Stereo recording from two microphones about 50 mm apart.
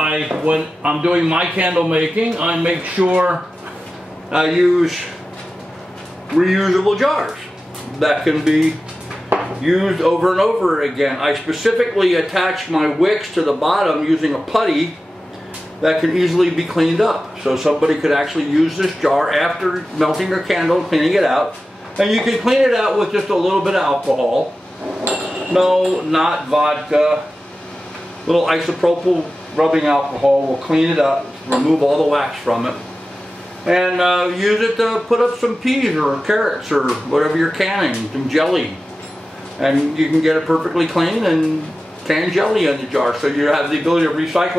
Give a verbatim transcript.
I, when I'm doing my candle making, I make sure I use reusable jars that can be used over and over again. I specifically attach my wicks to the bottom using a putty that can easily be cleaned up. So somebody could actually use this jar after melting their candle, cleaning it out. And you can clean it out with just a little bit of alcohol. No, not vodka. Little isopropyl rubbing alcohol will clean it up, remove all the wax from it. And uh, use it to put up some peas or carrots or whatever you're canning, some jelly. And you can get it perfectly clean and can jelly in the jar, so you have the ability to recycle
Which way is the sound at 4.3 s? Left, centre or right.
Centre.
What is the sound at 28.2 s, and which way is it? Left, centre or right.
A man's voice, centre.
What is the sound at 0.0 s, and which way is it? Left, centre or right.
A man's voice, centre.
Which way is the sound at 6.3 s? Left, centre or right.
Centre.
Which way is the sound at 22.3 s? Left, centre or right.
Centre.